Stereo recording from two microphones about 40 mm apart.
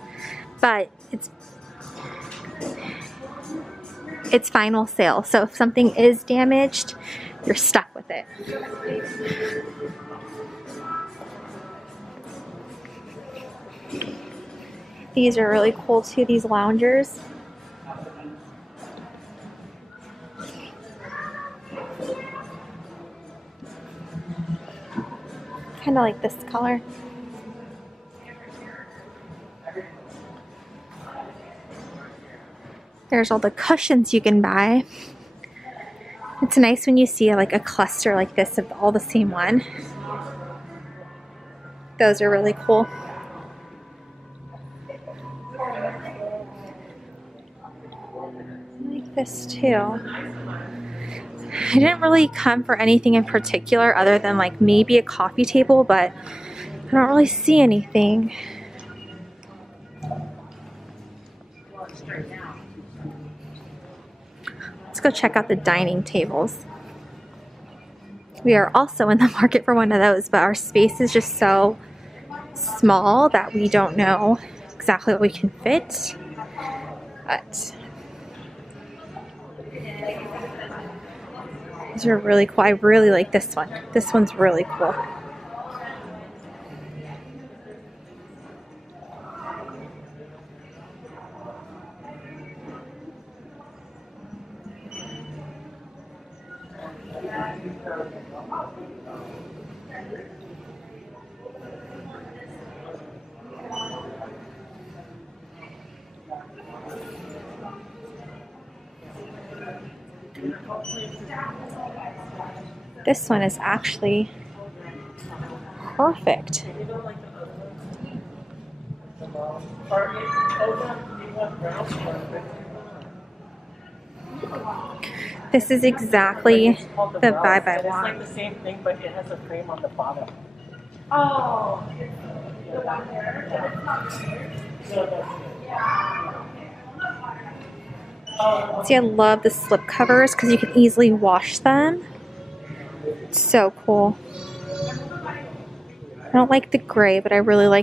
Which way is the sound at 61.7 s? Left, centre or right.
Centre.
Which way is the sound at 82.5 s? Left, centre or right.
Centre.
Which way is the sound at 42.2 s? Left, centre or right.
Centre.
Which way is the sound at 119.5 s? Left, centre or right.
Centre.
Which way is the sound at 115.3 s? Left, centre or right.
Centre.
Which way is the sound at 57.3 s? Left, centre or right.
Centre.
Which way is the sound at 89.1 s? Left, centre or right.
Centre.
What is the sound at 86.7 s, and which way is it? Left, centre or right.
Horse, centre.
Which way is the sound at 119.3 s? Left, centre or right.
Centre.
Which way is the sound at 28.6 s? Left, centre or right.
Centre.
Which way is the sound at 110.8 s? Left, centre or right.
Centre.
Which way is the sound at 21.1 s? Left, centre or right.
Centre.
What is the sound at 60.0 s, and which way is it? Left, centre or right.
Tick-tock, centre.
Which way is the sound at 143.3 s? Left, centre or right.
Centre.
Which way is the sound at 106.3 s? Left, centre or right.
Centre.